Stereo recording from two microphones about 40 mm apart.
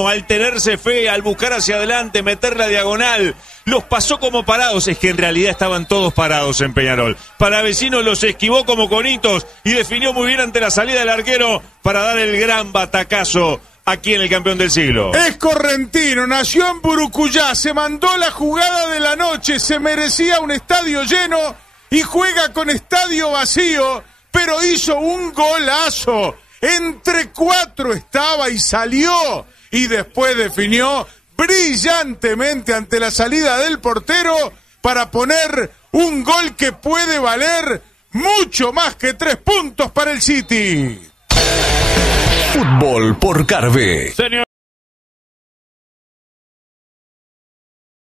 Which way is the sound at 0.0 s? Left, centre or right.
Centre.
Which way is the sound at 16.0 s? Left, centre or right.
Centre.